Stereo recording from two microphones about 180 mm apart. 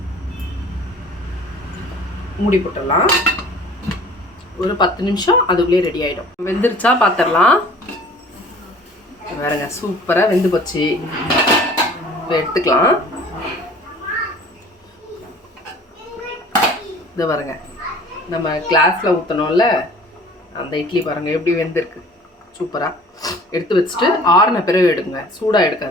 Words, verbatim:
மூடி போட்டுடலாம். ஒரு பத்து நிமிஷம் அதுக்குள்ளேயே ரெடி ஆகிடும். வெந்துருச்சா பார்த்துடலாம். வேறங்க சூப்பராக வெந்து போச்சு. இப்போ எடுத்துக்கலாம். இது பாருங்க, நம்ம கிளாஸில் ஊற்றணும்ல அந்த இட்லி பாருங்கள் எப்படி வெந்திருக்கு. சூப்பராக எடுத்து வச்சுட்டு ஆறுன பிறகு எடுங்க, சூடாக எடுக்காது.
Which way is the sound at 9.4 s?
15° left (ahead or behind).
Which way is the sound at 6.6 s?
10° left (ahead or behind).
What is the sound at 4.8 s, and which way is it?
Speech, 25° left (ahead or behind).